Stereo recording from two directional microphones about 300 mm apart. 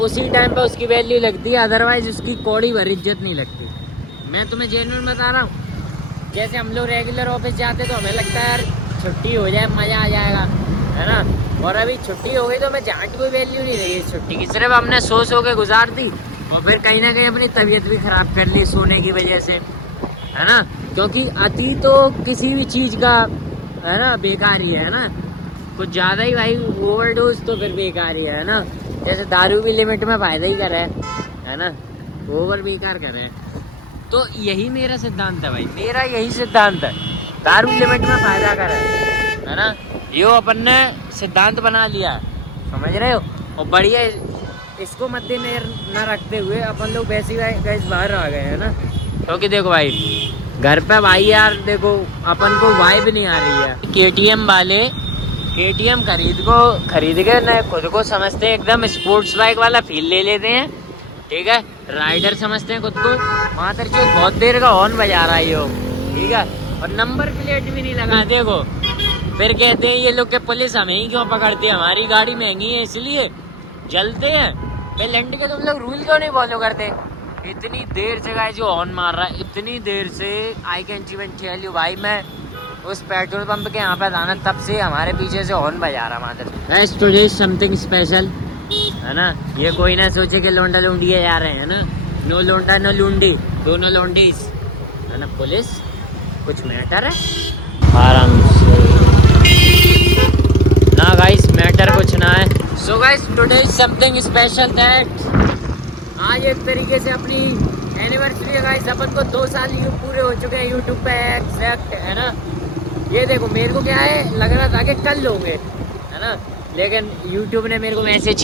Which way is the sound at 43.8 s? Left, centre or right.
Centre.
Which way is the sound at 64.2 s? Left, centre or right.
Centre.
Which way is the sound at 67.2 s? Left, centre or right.
Centre.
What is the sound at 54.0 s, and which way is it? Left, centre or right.
Speech, centre.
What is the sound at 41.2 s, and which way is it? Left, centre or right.
Speech, right.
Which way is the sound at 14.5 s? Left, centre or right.
Centre.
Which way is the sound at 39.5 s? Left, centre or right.
Centre.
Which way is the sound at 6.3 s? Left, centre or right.
Centre.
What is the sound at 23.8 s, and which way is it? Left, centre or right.
Speech, centre.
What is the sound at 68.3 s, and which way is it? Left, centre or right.
Speech, centre.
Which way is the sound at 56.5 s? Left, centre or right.
Centre.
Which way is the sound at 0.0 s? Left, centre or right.
Centre.